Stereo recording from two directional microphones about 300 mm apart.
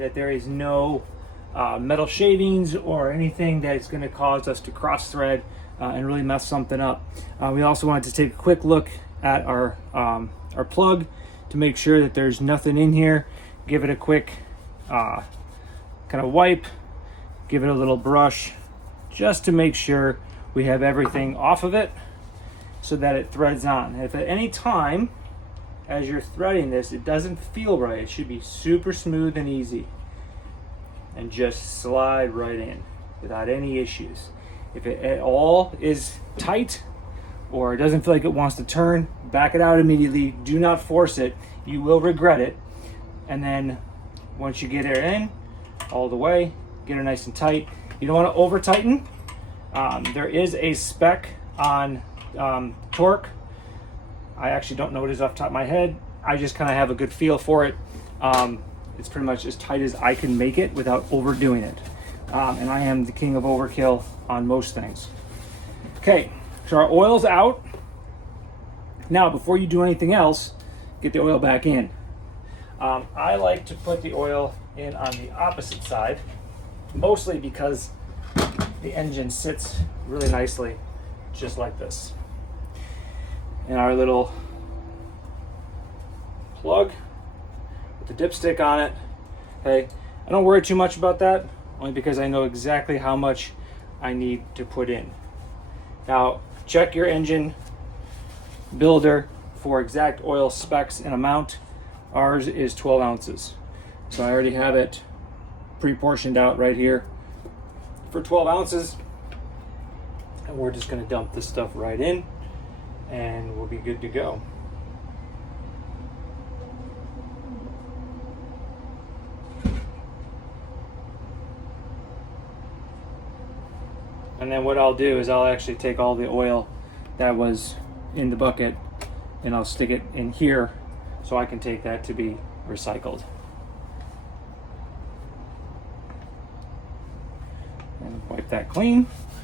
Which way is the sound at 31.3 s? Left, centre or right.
Centre.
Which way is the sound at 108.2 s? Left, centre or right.
Centre.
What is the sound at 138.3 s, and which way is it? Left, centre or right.
Speech, centre.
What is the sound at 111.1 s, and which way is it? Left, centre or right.
Speech, centre.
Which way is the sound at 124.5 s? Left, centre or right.
Centre.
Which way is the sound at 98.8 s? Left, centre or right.
Centre.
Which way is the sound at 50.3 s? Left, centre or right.
Centre.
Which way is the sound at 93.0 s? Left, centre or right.
Centre.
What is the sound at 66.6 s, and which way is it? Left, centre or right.
Speech, centre.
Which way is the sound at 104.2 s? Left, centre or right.
Centre.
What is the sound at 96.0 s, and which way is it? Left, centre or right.
Speech, centre.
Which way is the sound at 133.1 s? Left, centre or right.
Centre.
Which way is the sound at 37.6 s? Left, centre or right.
Centre.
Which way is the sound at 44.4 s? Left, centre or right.
Centre.